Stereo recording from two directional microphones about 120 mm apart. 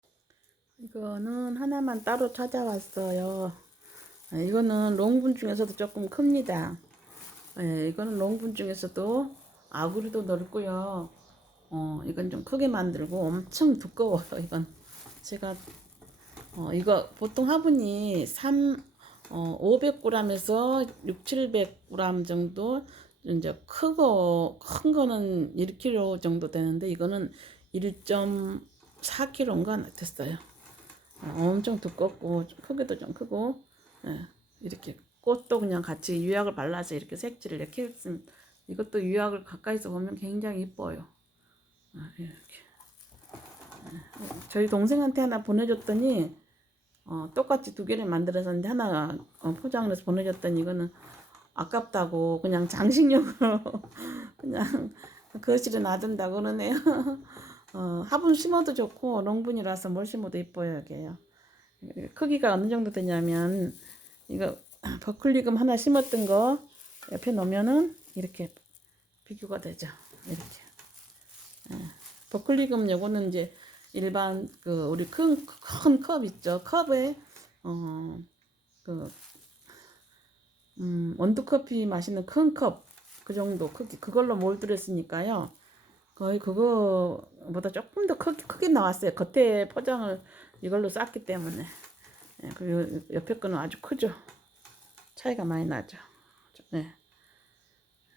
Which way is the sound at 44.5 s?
20° right (ahead or behind).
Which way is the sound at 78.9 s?
35° right (ahead or behind).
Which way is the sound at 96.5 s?
5° right (ahead or behind).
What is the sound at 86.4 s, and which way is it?
Speech, 30° right (ahead or behind).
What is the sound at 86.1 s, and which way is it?
Speech, 50° right (ahead or behind).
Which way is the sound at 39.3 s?
10° right (ahead or behind).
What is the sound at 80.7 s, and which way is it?
Speech, 30° right (ahead or behind).